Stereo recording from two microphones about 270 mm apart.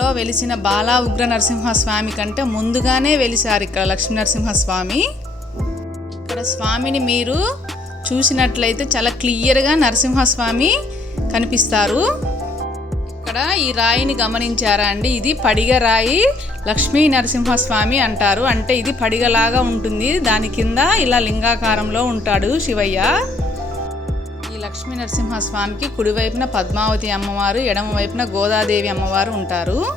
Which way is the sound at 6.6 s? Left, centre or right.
Centre.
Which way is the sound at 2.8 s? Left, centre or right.
Right.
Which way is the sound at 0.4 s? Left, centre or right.
Centre.